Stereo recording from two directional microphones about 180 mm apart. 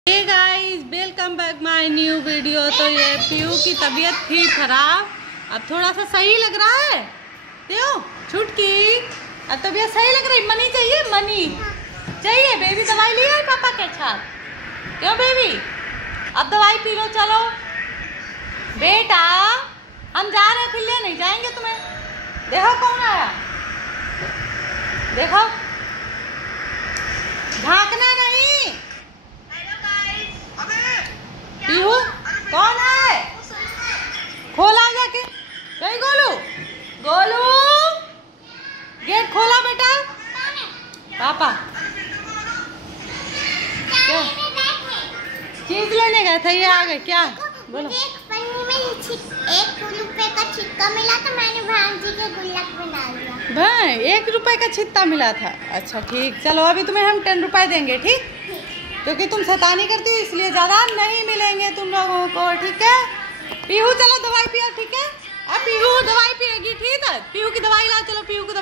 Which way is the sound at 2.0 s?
15° left (ahead or behind).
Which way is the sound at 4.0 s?
25° right (ahead or behind).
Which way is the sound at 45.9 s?
10° right (ahead or behind).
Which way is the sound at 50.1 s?
5° right (ahead or behind).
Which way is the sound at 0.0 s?
70° right (ahead or behind).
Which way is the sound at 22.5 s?
15° right (ahead or behind).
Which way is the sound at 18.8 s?
10° right (ahead or behind).